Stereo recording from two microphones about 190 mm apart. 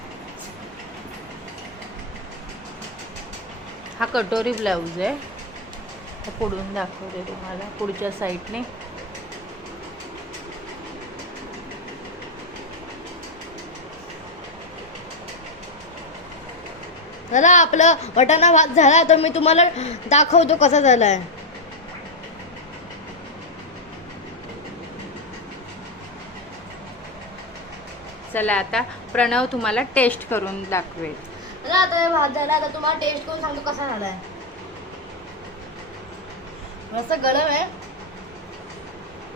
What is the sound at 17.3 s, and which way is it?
A woman's voice, 40° left (ahead or behind).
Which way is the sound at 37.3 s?
50° right (ahead or behind).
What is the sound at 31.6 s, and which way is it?
Speech, 20° right (ahead or behind).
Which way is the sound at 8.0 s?
10° right (ahead or behind).